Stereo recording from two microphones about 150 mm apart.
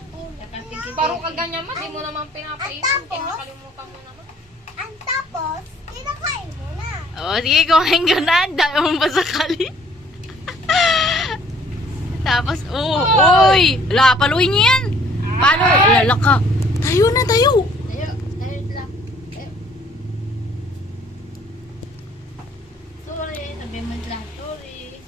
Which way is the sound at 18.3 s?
65° left (ahead or behind).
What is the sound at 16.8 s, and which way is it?
Speech, 20° left (ahead or behind).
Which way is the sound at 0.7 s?
10° right (ahead or behind).